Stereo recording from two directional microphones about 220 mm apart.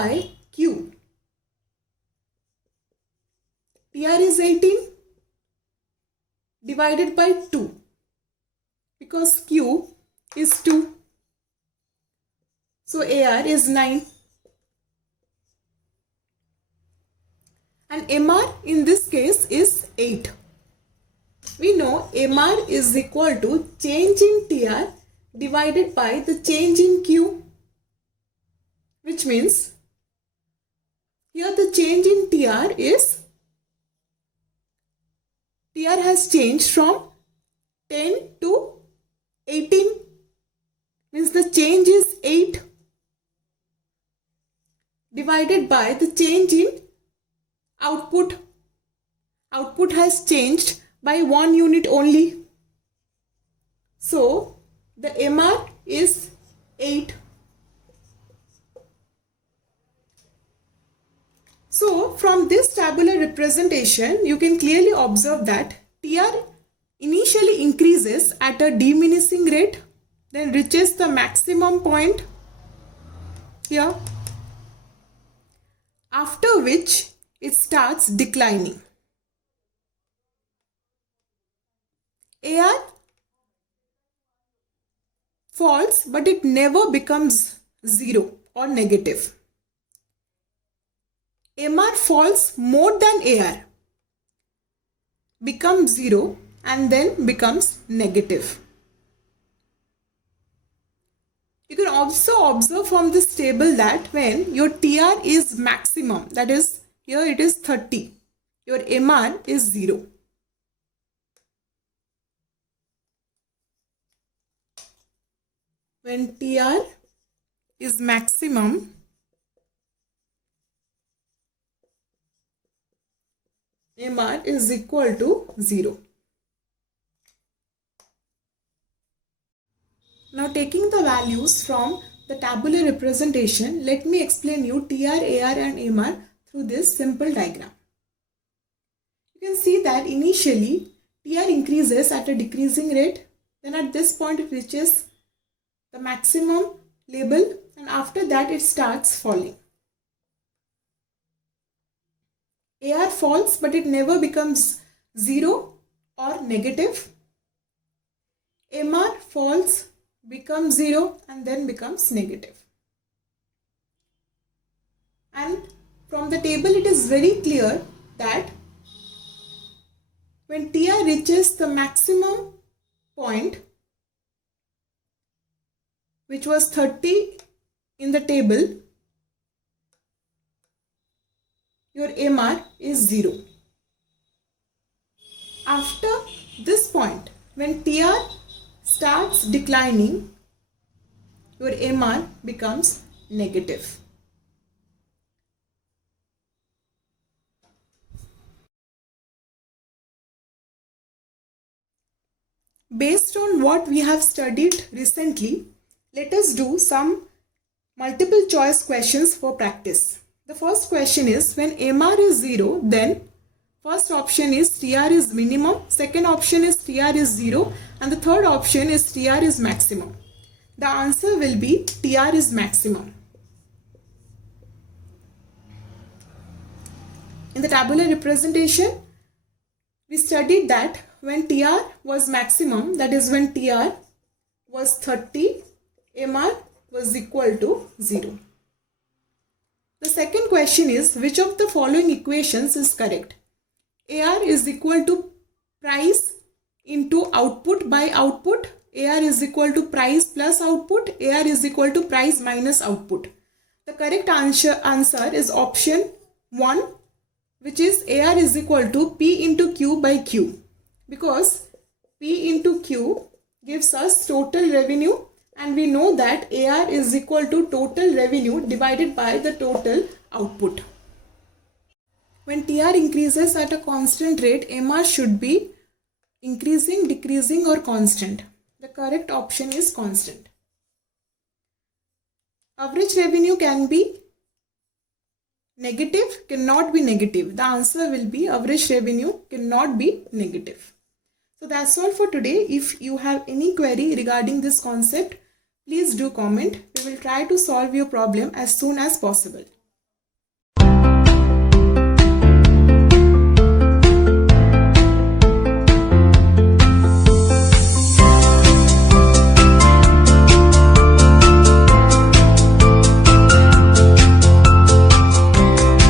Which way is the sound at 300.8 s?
Centre (ahead or behind).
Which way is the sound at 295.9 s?
50° right (ahead or behind).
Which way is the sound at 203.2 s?
55° right (ahead or behind).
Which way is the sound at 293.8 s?
50° right (ahead or behind).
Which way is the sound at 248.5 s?
50° right (ahead or behind).